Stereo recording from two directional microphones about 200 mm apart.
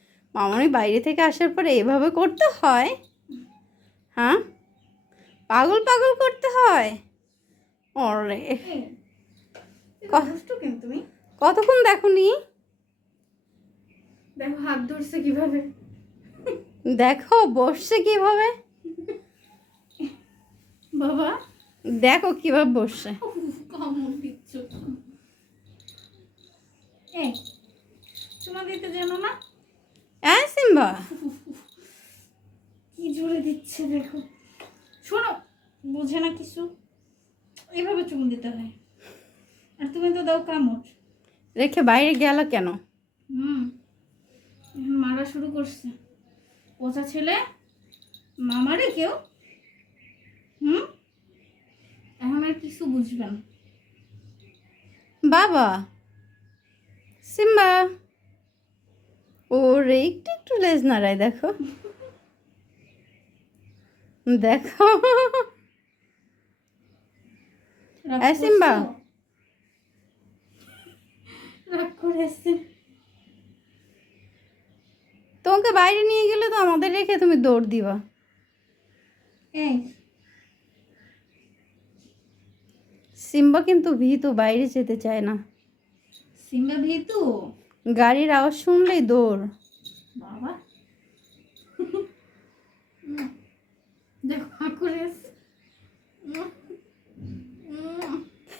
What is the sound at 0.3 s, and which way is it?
Speech, 5° right (ahead or behind).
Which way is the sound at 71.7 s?
15° right (ahead or behind).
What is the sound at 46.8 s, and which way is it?
A woman's voice, 20° right (ahead or behind).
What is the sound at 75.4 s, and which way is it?
A woman's voice, 5° right (ahead or behind).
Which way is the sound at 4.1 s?
5° right (ahead or behind).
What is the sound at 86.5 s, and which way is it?
A woman's voice, 20° right (ahead or behind).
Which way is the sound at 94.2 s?
20° right (ahead or behind).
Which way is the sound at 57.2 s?
Centre (ahead or behind).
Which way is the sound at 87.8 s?
5° right (ahead or behind).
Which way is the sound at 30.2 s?
Centre (ahead or behind).